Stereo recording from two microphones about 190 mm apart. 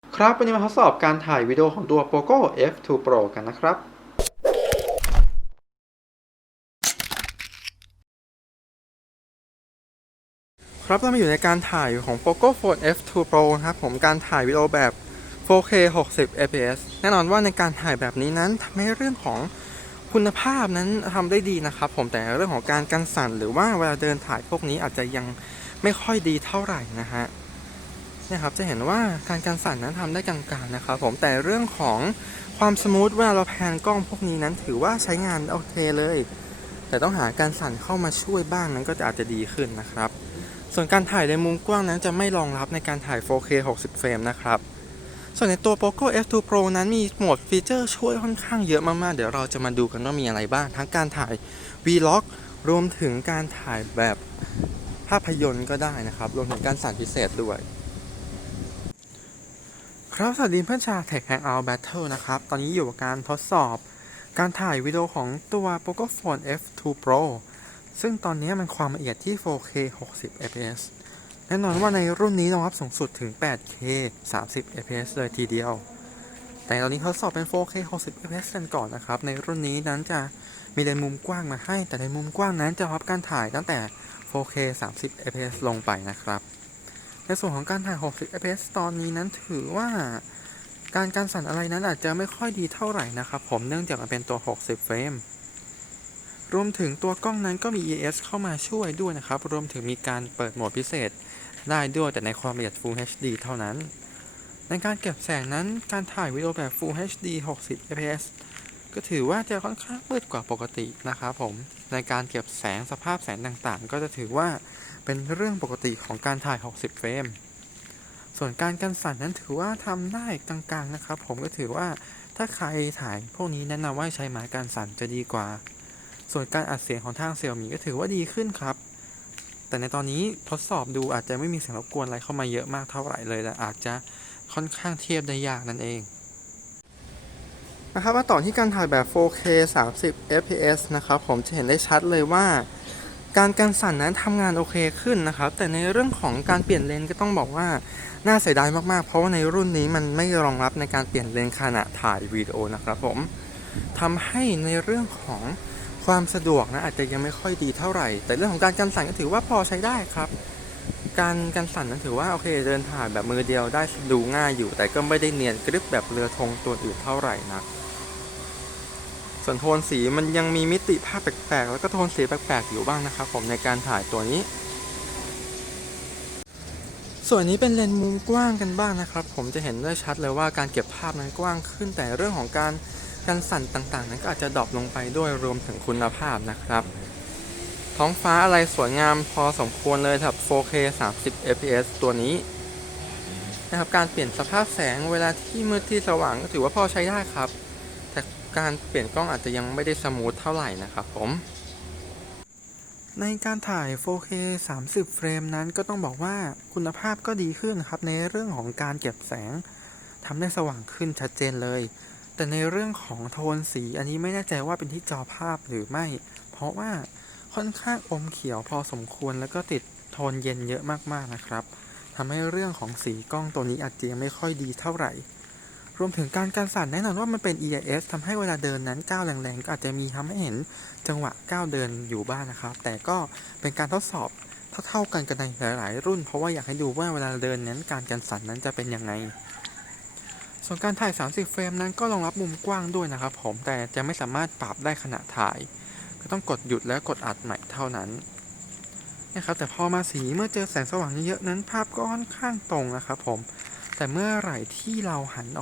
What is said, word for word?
ครับวันนี้มาทดสอบการถ่ายวิดีโอของตัว Poco เอฟ ทู Pro กันนะครับครับเรามาอยู่ในการถ่ายของ Poco Phone เอฟ ทู Pro ครับผมการถ่ายวิดีโอแบบ โฟร์เค หกสิบ เอฟ พี เอส แน่นอนว่าในการถ่ายแบบนี้นั้นทำให้เรื่องของคุณภาพนั้นทำได้ดีนะครับผมแต่เรื่องของการกันสั่นหรือว่าเวลาเดินถ่ายพวกนี้อาจจะยังไม่ค่อยดีเท่าไหร่นะฮะนะครับจะเห็นว่าการกันสั่นนั้นทำได้กลางๆนะครับผมแต่เรื่องของความสมูทเวลาเราแพนกล้องพวกนี้นั้นถือว่าใช้งานโอเคเลยแต่ต้องหาการสั่นเข้ามาช่วยบ้างนั้นก็จะอาจจะดีขึ้นนะครับส่วนการถ่ายในมุมกว้างนั้นจะไม่รองรับในการถ่าย โฟร์เค หกสิบ เฟรมนะครับส่วนในตัว Poco เอฟ ทู Pro นั้นมีโหมดฟีเจอร์ช่วยค่อนข้างเยอะมากๆเดี๋ยวเราจะมาดูกันว่ามีอะไรบ้างทั้งการถ่าย Vlog รวมถึงการถ่ายแบบภาพยนตร์ก็ได้นะครับรวมถึงการสั่นพิเศษด้วยครับสวัสดีเพื่อนชาว Tech Hangout Battle นะครับตอนนี้อยู่กับการทดสอบการถ่ายวิดีโอของตัว Poco Phone เอฟ ทู Pro ซึ่งตอนนี้มันความละเอียดที่ โฟร์เค หกสิบ เอฟ พี เอสแน่นอนว่าในรุ่นนี้รองรับสูงสุดถึง แปดเค สามสิบ เอฟ พี เอส เลยทีเดียวแต่ตอนนี้ทดสอบเป็น โฟร์เค หกสิบ เอฟ พี เอส กันก่อนนะครับในรุ่นนี้นั้นจะมีในมุมกว้างมาให้แต่ในมุมกว้างนั้นจะรับการถ่ายตั้งแต่ โฟร์เค สามสิบ เอฟ พี เอส ลงไปนะครับในส่วนของการถ่าย หกสิบ เอฟ พี เอส ตอนนี้นั้นถือว่าการการสั่นอะไรนั้นอาจจะไม่ค่อยดีเท่าไหร่นะครับผมเนื่องจากมันเป็นตัวหกสิบเฟรมรวมถึงตัวกล้องนั้นก็มี อี เอส เข้ามาช่วยด้วยนะครับรวมถึงมีการเปิดโหมดพิเศษได้ด้วยแต่ในความละเอียด Full เอช ดี เท่านั้นในการเก็บแสงนั้นการถ่ายวิดีโอแบบ Full เอช ดี หกสิบ เอฟ พี เอส ก็ถือว่าจะค่อนข้างมืดกว่าปกตินะครับผมในการเก็บแสงสภาพแสงต่างๆก็จะถือว่าเป็นเรื่องปกติของการถ่ายหกสิบเฟรมส่วนการกันสั่นนั้นถือว่าทำได้กลางๆนะครับผมก็ถือว่าถ้าใครถ่ายพวกนี้แนะนำว่าใช้ไม้กันสั่นจะดีกว่าส่วนการอัดเสียงของทาง Xiaomi ก็ถือว่าดีขึ้นครับแต่ในตอนนี้ทดสอบดูอาจจะไม่มีเสียงรบกวนอะไรเข้ามาเยอะมากเท่าไหร่เลยและอาจจะค่อนข้างเทียบได้ยากนั่นเองนะครับมาต่อที่การถ่ายแบบ โฟร์เค สามสิบ เอฟ พี เอส นะครับผมจะเห็นได้ชัดเลยว่าการกันสั่นนั้นทำงานโอเคขึ้นนะครับแต่ในเรื่องของการเปลี่ยนเลนส์ก็ต้องบอกว่าน่าเสียดายมากๆเพราะว่าในรุ่นนี้มันไม่รองรับในการเปลี่ยนเลนส์ขณะถ่ายวิดีโอนะครับผมทำให้ในเรื่องของความสะดวกนะอาจจะยังไม่ค่อยดีเท่าไหร่แต่เรื่องของการกันสั่นก็ถือว่าพอใช้ได้ครับการกันสั่นนั้นถือว่าโอเคเดินถ่ายแบบมือเดียวได้ดูง่ายอยู่แต่ก็ไม่ได้เนียนกริบแบบเรือธงตัวอื่นเท่าไหร่นะส่วนโทนสีมันยังมีมิติภาพแปลกๆแล้วก็โทนสีแปลกๆอยู่บ้างนะครับผมในการถ่ายตัวนี้ส่วนนี้เป็นเลนส์มุมกว้างกันบ้างนะครับผมจะเห็นได้ชัดเลยว่าการเก็บภาพนั้นกว้างขึ้นแต่เรื่องของการการสั่นต่างๆนั้นก็อาจจะดรอปลงไปด้วยรวมถึงคุณภาพนะครับท้องฟ้าอะไรสวยงามพอสมควรเลยครับ โฟร์เค สามสิบ เอฟ พี เอส ตัวนี้นะครับการเปลี่ยนสภาพแสงเวลาที่มืดที่สว่างก็ถือว่าพอใช้ได้ครับแต่การเปลี่ยนกล้องอาจจะยังไม่ได้สมูทเท่าไหร่นะครับผมในการถ่าย โฟร์เค สามสิบ เฟรมนั้นก็ต้องบอกว่าคุณภาพก็ดีขึ้นครับในเรื่องของการเก็บแสงทำได้สว่างขึ้นชัดเจนเลยแต่ในเรื่องของโทนสีอันนี้ไม่แน่ใจว่าเป็นที่จอภาพหรือไม่เพราะว่าค่อนข้างอมเขียวพอสมควรแล้วก็ติดโทนเย็นเยอะมากๆนะครับทำให้เรื่องของสีกล้องตัวนี้อาจจะยังไม่ค่อยดีเท่าไหร่รวมถึงการกันสั่นแน่นอนว่ามันเป็น อี เอส ทำให้เวลาเดินนั้นก้าวแรงๆก็อาจจะมีทำให้เห็นจังหวะก้าวเดินอยู่บ้าง นะครับแต่ก็เป็นการทดสอบเท่าๆกันกันในหลายๆรุ่นเพราะว่าอยากให้ดูว่าเวลาเดินนั้นการกันสั่นนั้นจะเป็นยังไงส่วนการถ่ายสามสิบเฟรมนั้นก็รองรับมุมกว้างด้วยนะครับผมแต่จะไม่สามารถปรับได้ขณะถ่ายก็ต้องกดหยุดแล้วกดอัดใหม่เท่านั้นนะครับแต่พอมาสีเมื่อเจอแสงสว่างเยอะๆนั้นภาพก็ค่อนข้างตรงนะครับผมแต่เมื่อไหร่ที่เราหัน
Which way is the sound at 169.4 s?
10° left (ahead or behind).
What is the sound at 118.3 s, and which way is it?
Speech, 10° left (ahead or behind).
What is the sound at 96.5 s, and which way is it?
Speech, 10° left (ahead or behind).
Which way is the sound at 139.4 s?
20° left (ahead or behind).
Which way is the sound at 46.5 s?
Centre (ahead or behind).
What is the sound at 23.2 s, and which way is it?
Speech, 10° left (ahead or behind).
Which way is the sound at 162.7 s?
10° left (ahead or behind).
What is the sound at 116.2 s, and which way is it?
Speech, 10° left (ahead or behind).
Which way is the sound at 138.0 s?
20° left (ahead or behind).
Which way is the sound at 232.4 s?
10° left (ahead or behind).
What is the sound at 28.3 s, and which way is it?
Speech, 10° left (ahead or behind).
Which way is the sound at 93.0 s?
10° left (ahead or behind).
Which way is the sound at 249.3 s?
5° left (ahead or behind).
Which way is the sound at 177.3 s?
25° left (ahead or behind).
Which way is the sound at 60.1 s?
10° left (ahead or behind).